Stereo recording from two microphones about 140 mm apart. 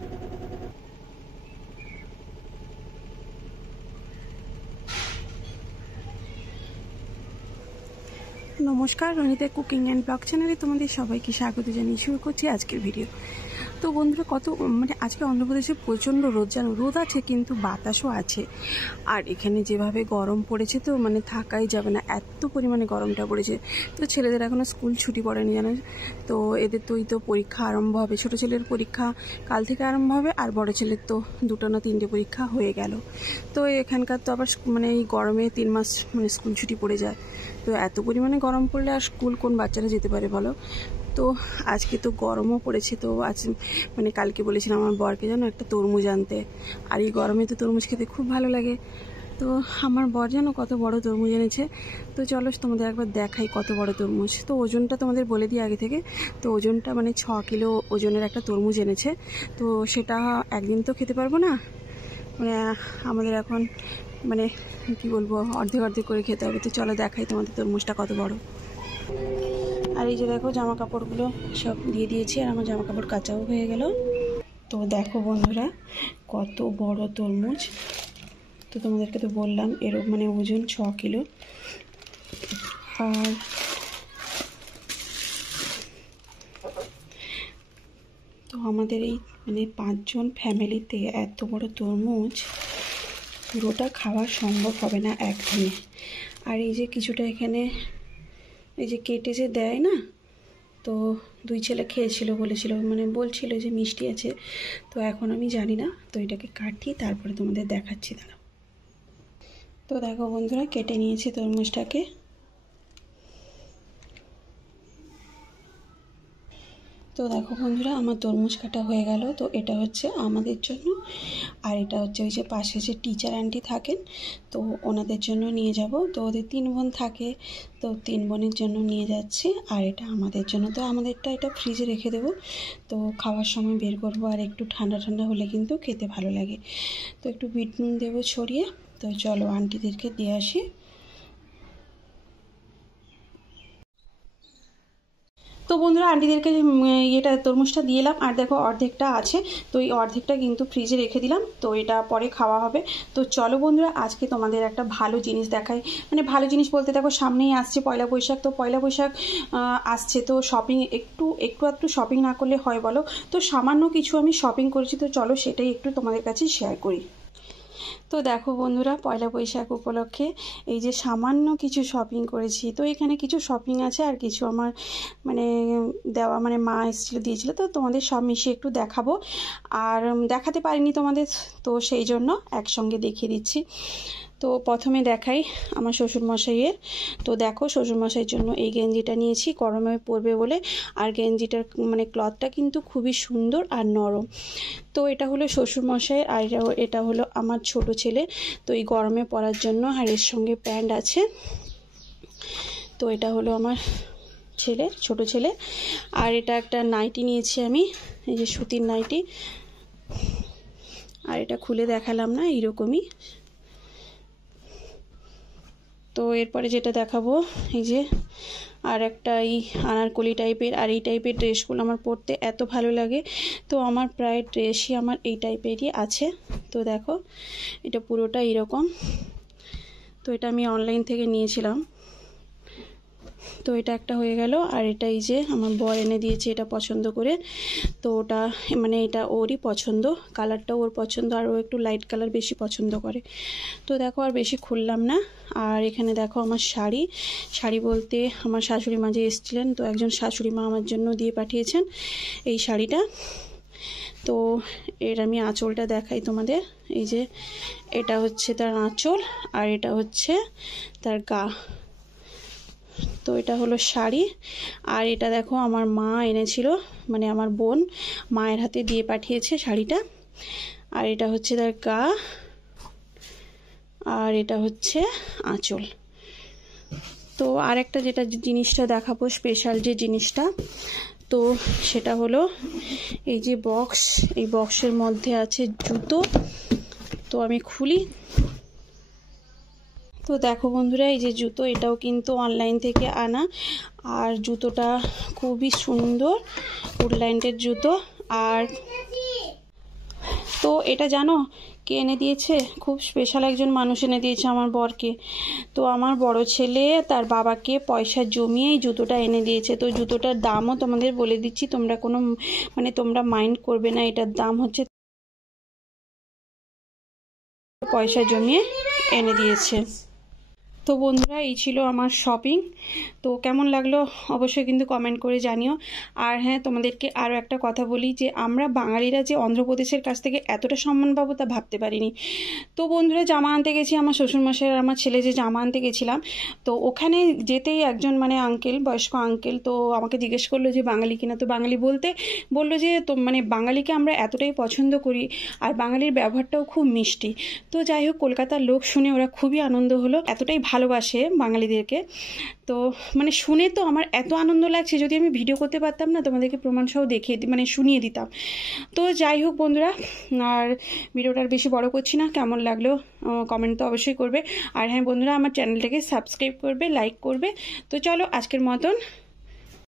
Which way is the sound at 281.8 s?
5° right (ahead or behind).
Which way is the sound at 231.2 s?
5° left (ahead or behind).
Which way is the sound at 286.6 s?
5° right (ahead or behind).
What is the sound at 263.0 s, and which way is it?
Speech, centre (ahead or behind).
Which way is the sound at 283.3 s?
25° right (ahead or behind).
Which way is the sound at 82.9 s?
Centre (ahead or behind).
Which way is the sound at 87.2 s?
5° left (ahead or behind).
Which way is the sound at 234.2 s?
10° left (ahead or behind).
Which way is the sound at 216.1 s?
Centre (ahead or behind).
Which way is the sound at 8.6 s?
15° left (ahead or behind).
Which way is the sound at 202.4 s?
5° right (ahead or behind).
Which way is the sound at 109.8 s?
5° left (ahead or behind).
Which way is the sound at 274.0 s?
Centre (ahead or behind).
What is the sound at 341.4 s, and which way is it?
Speech, 10° left (ahead or behind).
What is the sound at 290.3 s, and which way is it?
Speech, centre (ahead or behind).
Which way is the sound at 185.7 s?
10° right (ahead or behind).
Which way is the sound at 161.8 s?
5° right (ahead or behind).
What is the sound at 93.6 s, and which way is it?
Speech, 5° left (ahead or behind).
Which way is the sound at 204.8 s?
10° left (ahead or behind).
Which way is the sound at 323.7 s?
5° left (ahead or behind).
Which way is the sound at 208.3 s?
Centre (ahead or behind).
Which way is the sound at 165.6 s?
Centre (ahead or behind).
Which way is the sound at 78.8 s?
Centre (ahead or behind).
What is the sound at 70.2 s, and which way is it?
A man's voice, 5° right (ahead or behind).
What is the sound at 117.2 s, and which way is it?
A woman's voice, centre (ahead or behind).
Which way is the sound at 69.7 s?
Centre (ahead or behind).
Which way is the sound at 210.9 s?
Centre (ahead or behind).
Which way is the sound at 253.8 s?
Centre (ahead or behind).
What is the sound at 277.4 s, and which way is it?
Speech, 10° right (ahead or behind).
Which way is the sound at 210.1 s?
Centre (ahead or behind).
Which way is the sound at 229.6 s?
Centre (ahead or behind).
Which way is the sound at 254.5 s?
10° right (ahead or behind).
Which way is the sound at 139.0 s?
Centre (ahead or behind).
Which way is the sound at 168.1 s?
5° left (ahead or behind).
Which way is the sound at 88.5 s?
5° left (ahead or behind).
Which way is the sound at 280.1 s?
20° right (ahead or behind).